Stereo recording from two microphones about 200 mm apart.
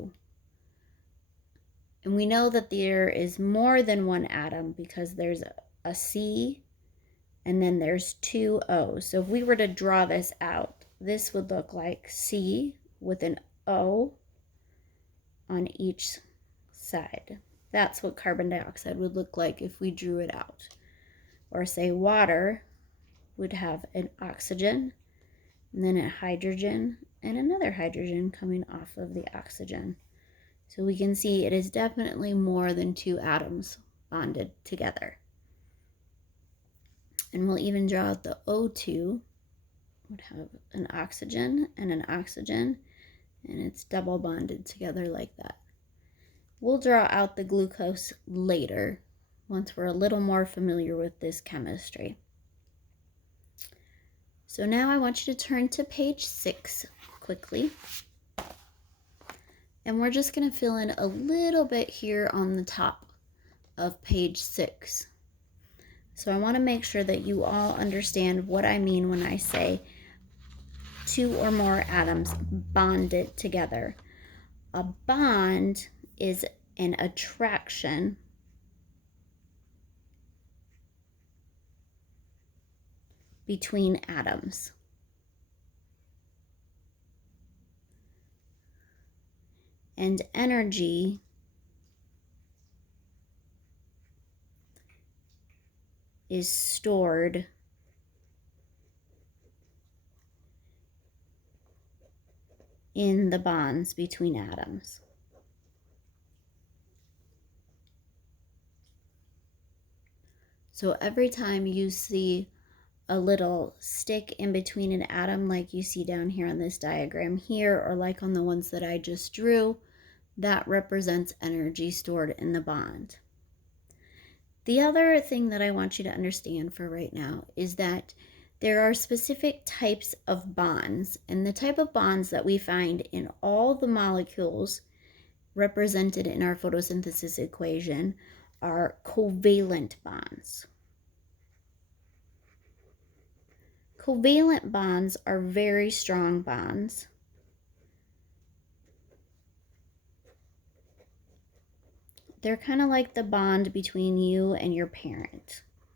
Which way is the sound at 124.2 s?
45° left (ahead or behind).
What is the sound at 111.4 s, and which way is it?
Speech, 45° left (ahead or behind).